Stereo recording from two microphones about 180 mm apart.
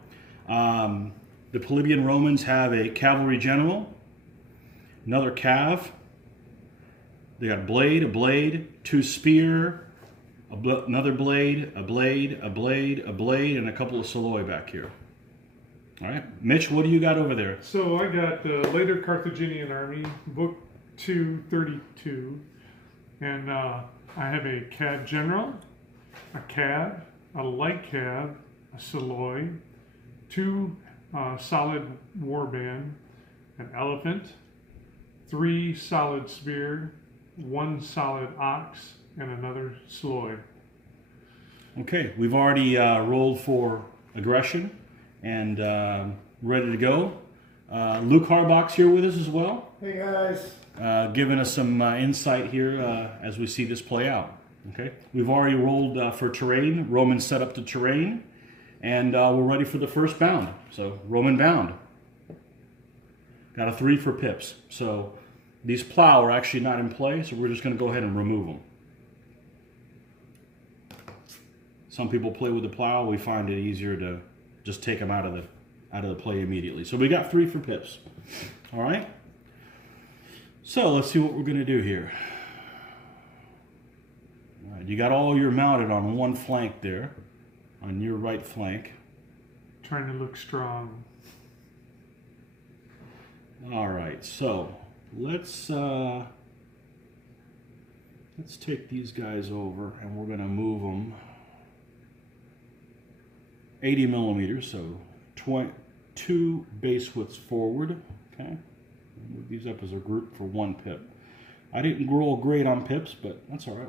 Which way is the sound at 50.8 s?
55° right (ahead or behind).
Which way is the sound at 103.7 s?
50° right (ahead or behind).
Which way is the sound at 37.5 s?
45° left (ahead or behind).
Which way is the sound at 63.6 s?
50° right (ahead or behind).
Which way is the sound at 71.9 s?
50° right (ahead or behind).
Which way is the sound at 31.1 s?
45° left (ahead or behind).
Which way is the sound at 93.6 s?
50° right (ahead or behind).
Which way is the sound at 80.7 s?
50° right (ahead or behind).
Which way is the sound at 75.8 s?
45° right (ahead or behind).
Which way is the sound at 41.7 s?
50° right (ahead or behind).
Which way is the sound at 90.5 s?
40° left (ahead or behind).